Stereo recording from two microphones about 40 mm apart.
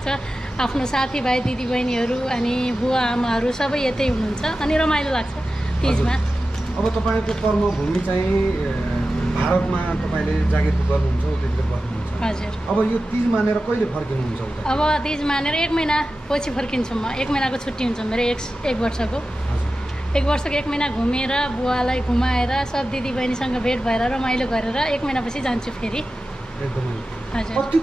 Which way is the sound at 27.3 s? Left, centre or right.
Centre.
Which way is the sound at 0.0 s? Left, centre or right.
Centre.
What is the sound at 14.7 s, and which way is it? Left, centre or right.
A woman's voice, centre.